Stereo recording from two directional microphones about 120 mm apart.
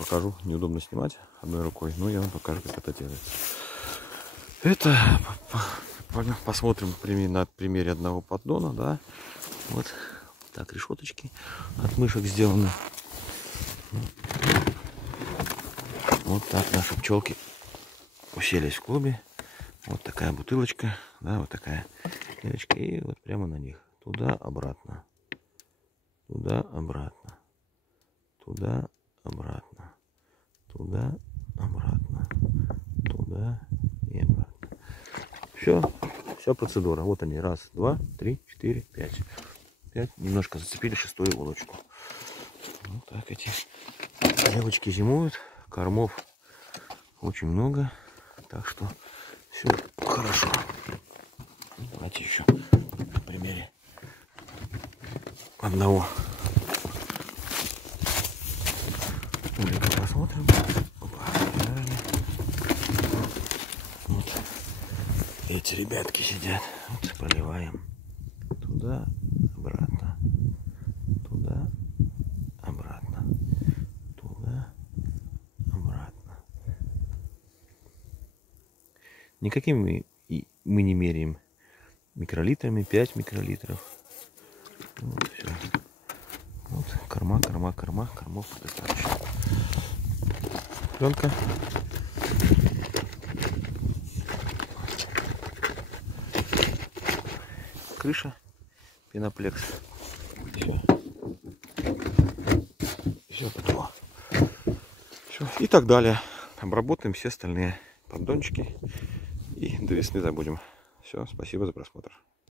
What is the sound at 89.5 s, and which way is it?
Horse, 40° left (ahead or behind).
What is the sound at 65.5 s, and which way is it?
Speech, 40° left (ahead or behind).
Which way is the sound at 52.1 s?
85° left.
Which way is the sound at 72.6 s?
Centre (ahead or behind).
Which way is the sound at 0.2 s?
35° left (ahead or behind).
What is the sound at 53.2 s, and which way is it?
Speech, 35° left (ahead or behind).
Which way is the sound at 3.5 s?
15° left (ahead or behind).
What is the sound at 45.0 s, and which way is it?
Speech, 10° left (ahead or behind).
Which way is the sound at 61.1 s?
25° left (ahead or behind).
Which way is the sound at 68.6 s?
Centre (ahead or behind).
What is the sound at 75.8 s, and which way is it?
Dog, 5° left (ahead or behind).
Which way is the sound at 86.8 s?
5° left (ahead or behind).